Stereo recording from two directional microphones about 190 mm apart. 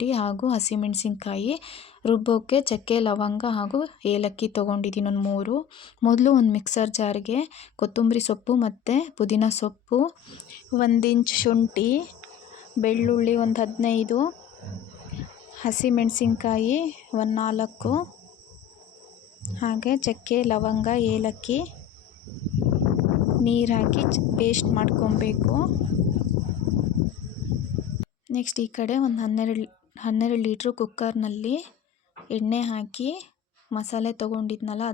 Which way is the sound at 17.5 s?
40° left (ahead or behind).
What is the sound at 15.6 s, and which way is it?
A woman's voice, 40° left (ahead or behind).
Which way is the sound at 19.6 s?
45° left (ahead or behind).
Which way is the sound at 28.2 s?
40° left (ahead or behind).